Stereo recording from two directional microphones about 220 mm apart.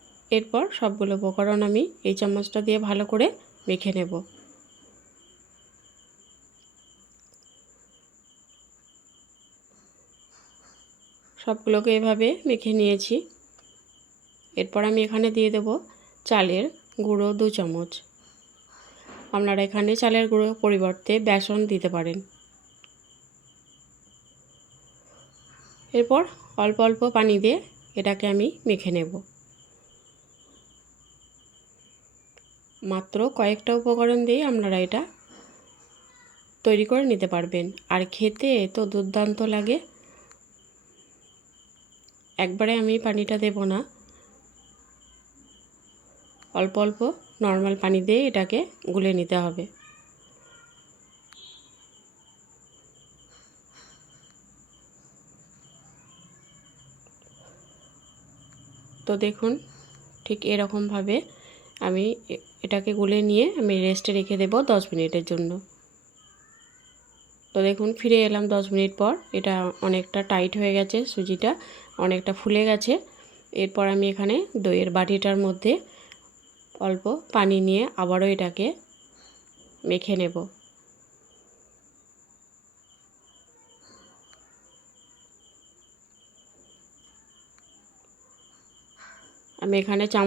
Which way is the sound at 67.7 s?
25° right (ahead or behind).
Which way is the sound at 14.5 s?
30° right (ahead or behind).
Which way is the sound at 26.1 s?
30° right (ahead or behind).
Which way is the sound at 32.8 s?
30° right (ahead or behind).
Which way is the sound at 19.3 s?
30° right (ahead or behind).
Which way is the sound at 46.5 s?
30° right (ahead or behind).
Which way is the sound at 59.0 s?
25° right (ahead or behind).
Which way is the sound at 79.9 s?
30° right (ahead or behind).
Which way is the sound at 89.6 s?
25° right (ahead or behind).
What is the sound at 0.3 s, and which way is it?
Speech, 30° right (ahead or behind).